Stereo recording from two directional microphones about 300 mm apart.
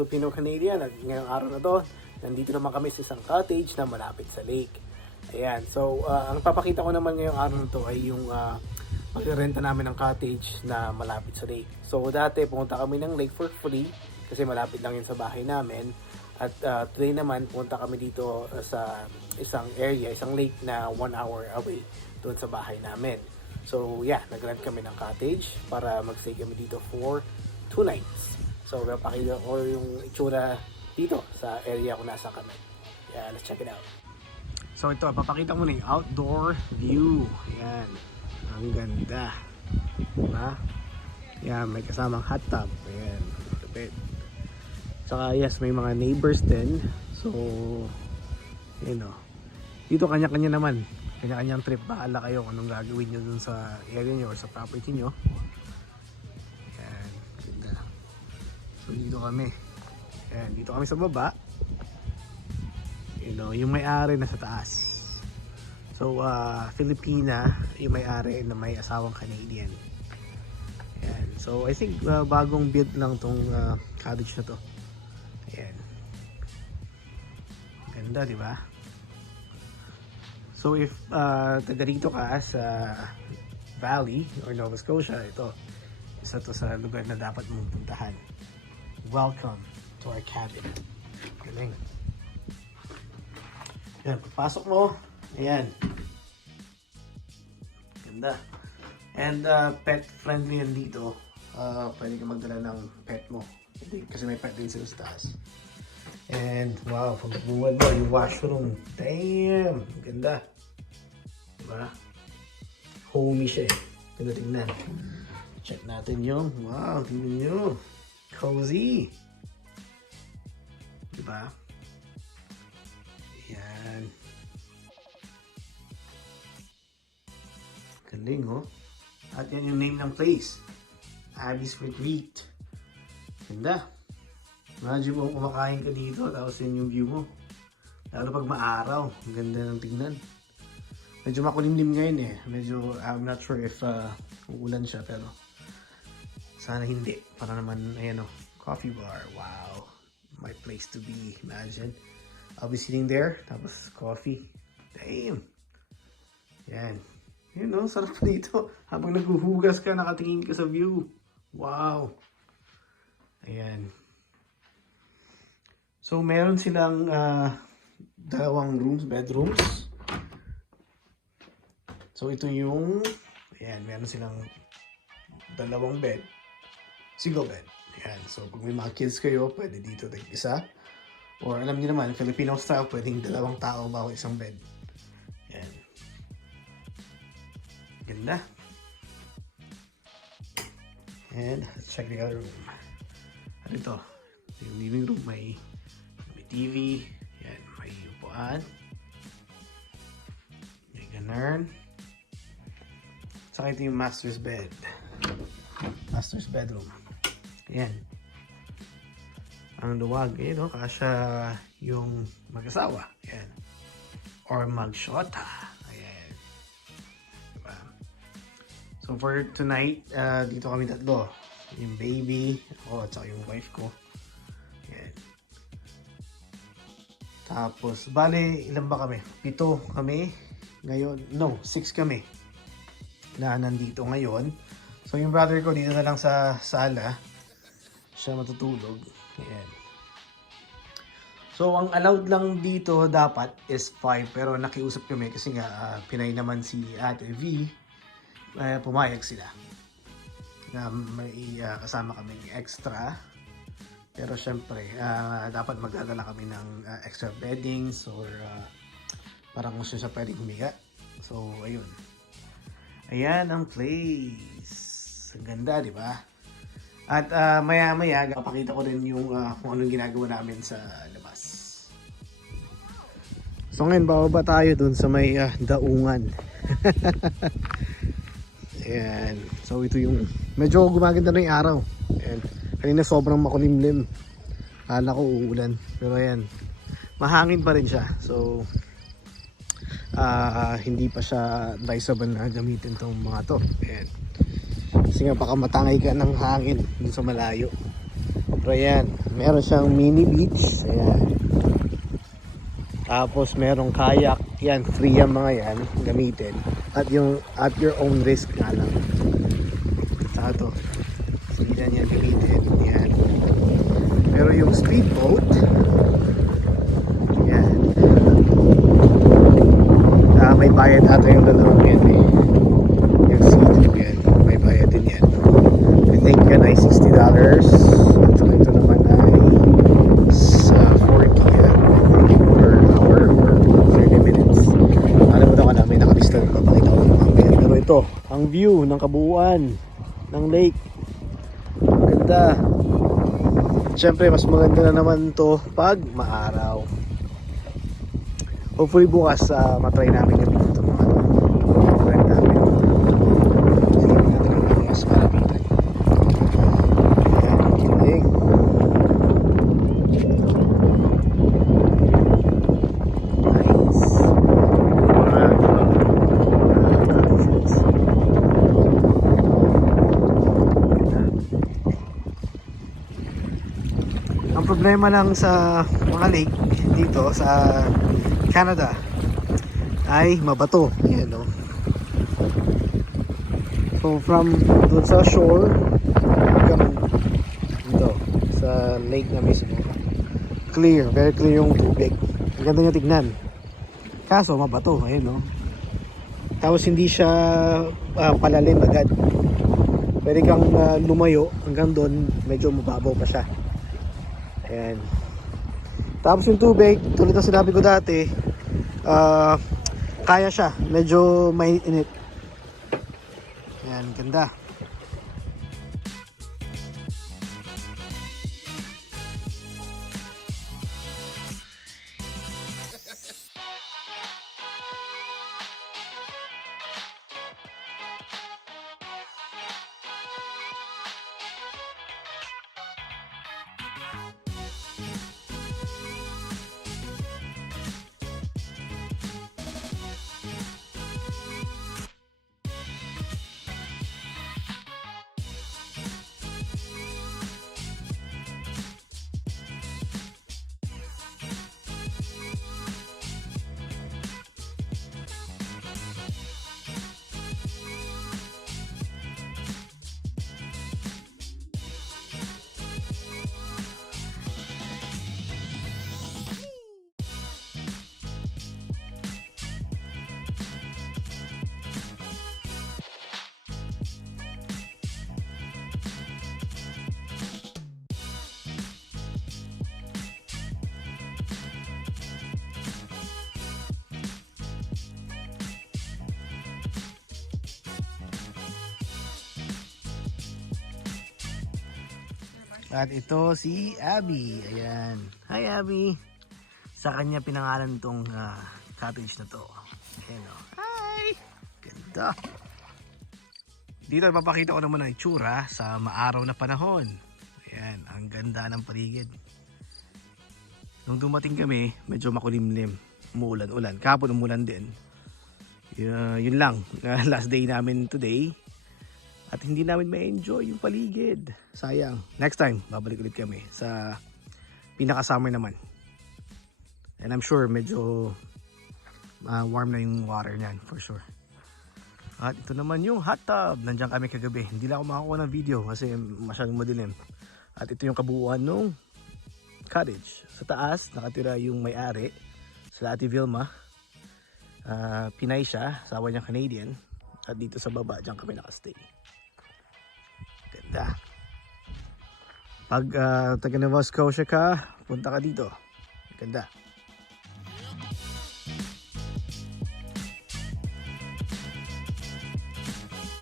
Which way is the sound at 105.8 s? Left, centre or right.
Centre.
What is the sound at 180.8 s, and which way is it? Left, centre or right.
Music, centre.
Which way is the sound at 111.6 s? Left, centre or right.
Centre.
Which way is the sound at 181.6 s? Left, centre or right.
Centre.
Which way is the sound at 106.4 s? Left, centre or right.
Centre.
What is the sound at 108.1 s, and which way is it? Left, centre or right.
Speech, centre.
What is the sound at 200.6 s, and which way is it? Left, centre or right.
Music, centre.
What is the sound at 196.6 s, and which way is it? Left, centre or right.
Music, centre.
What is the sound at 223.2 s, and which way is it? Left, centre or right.
Speech, centre.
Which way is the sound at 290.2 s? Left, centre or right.
Centre.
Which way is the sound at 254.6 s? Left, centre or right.
Centre.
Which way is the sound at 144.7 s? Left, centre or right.
Centre.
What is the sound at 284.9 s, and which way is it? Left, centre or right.
Speech, centre.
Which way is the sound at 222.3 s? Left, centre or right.
Centre.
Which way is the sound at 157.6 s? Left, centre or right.
Centre.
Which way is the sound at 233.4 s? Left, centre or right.
Centre.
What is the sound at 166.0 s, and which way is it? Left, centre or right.
Speech, centre.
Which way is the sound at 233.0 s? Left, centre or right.
Centre.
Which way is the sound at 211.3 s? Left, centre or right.
Centre.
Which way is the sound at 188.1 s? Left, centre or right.
Centre.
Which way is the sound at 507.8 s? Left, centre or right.
Centre.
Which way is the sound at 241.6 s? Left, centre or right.
Centre.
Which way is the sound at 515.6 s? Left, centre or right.
Centre.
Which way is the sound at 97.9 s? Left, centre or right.
Centre.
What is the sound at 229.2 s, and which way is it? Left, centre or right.
Speech, centre.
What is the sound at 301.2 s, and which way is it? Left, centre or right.
Boat, centre.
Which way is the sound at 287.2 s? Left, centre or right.
Centre.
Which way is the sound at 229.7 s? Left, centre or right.
Centre.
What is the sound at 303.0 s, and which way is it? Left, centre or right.
Speech, centre.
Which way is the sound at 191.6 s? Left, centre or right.
Centre.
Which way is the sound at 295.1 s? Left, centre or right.
Centre.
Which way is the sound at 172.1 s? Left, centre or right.
Centre.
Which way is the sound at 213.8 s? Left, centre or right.
Centre.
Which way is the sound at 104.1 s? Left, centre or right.
Centre.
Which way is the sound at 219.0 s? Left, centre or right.
Centre.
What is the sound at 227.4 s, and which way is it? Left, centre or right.
Speech, centre.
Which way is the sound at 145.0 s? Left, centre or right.
Centre.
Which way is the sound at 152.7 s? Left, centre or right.
Centre.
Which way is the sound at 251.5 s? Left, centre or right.
Centre.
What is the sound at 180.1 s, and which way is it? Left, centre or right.
Speech, centre.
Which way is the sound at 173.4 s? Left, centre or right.
Centre.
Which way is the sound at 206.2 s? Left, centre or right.
Centre.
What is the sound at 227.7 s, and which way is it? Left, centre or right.
Speech, centre.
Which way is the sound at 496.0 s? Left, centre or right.
Centre.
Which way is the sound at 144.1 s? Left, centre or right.
Centre.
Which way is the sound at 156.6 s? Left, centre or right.
Centre.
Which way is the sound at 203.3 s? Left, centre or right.
Centre.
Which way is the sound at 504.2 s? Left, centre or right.
Centre.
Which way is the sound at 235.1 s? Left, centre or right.
Centre.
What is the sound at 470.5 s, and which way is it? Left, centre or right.
Music, centre.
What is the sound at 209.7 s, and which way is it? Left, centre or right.
Speech, centre.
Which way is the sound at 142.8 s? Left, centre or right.
Centre.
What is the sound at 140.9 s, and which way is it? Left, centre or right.
Music, centre.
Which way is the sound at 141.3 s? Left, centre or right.
Centre.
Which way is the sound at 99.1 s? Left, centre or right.
Centre.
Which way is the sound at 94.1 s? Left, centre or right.
Centre.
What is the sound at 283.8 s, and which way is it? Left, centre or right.
Speech, centre.